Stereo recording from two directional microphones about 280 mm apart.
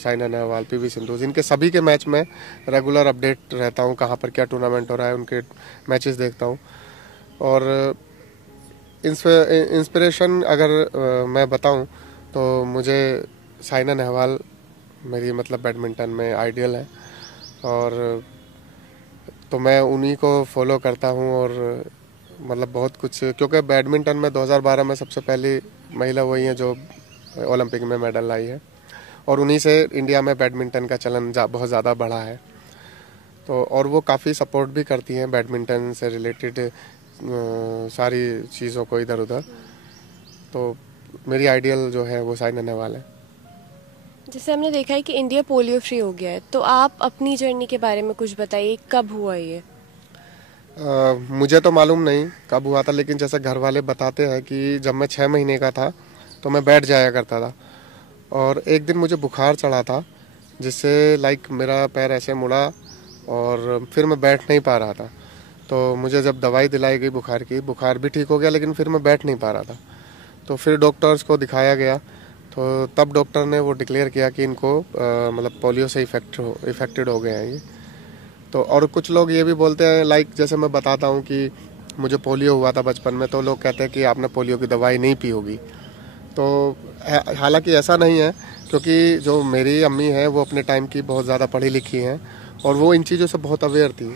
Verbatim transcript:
Saina Nehwal, PV Sindhu, इनके सभी के मैच में रेगुलर अपडेट रहता हूँ, कहाँ पर क्या टूर्नामेंट हो रहा है, उनके मैचेस देखता हूँ। और इंस्पिरेशन अगर आ, मैं बताऊँ तो मुझे साइना नेहवाल मेरी मतलब बैडमिंटन में आइडियल है, और तो मैं उन्हीं को फॉलो करता हूँ। और मतलब बहुत कुछ, क्योंकि बैडमिंटन में दो हज़ार बारह में सबसे पहली महिला वही है जो ओलंपिक में मेडल लाई है, और उन्हीं से इंडिया में बैडमिंटन का चलन जा, बहुत ज़्यादा बढ़ा है। तो और वो काफ़ी सपोर्ट भी करती हैं बैडमिंटन से रिलेटेड सारी चीज़ों को इधर उधर। तो मेरी आइडियल जो है वो साइना नेहवाल है। जैसे हमने देखा है कि इंडिया पोलियो फ्री हो गया है, तो आप अपनी जर्नी के बारे में कुछ बताइए, कब हुआ ये? आ, मुझे तो मालूम नहीं कब हुआ था, लेकिन जैसे घर वाले बताते हैं कि जब मैं छः महीने का था तो मैं बैठ जाया करता था, और एक दिन मुझे बुखार चढ़ा था जिससे लाइक मेरा पैर ऐसे मुड़ा और फिर मैं बैठ नहीं पा रहा था। तो मुझे जब दवाई दिलाई गई बुखार की, बुखार भी ठीक हो गया, लेकिन फिर मैं बैठ नहीं पा रहा था। तो फिर डॉक्टर्स को दिखाया गया, तो तब डॉक्टर ने वो डिक्लेयर किया कि इनको मतलब पोलियो से इफेक्ट हो इफेक्टेड हो गए हैं ये। तो और कुछ लोग ये भी बोलते हैं, लाइक जैसे मैं बताता हूँ कि मुझे पोलियो हुआ था बचपन में, तो लोग कहते हैं कि आपने पोलियो की दवाई नहीं पी होगी। तो हालांकि ऐसा नहीं है, क्योंकि जो मेरी अम्मी है वो अपने टाइम की बहुत ज़्यादा पढ़ी लिखी हैं और वो इन चीज़ों से बहुत अवेयर थी।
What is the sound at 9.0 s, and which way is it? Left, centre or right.
Speech, centre.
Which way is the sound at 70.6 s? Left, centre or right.
Centre.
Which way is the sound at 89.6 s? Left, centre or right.
Centre.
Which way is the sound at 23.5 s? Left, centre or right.
Centre.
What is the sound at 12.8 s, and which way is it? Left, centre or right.
Speech, centre.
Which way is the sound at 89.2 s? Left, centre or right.
Centre.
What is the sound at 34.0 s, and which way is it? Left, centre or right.
Speech, centre.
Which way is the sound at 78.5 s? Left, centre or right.
Centre.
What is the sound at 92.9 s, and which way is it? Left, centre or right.
Speech, centre.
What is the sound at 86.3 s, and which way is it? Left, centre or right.
Speech, centre.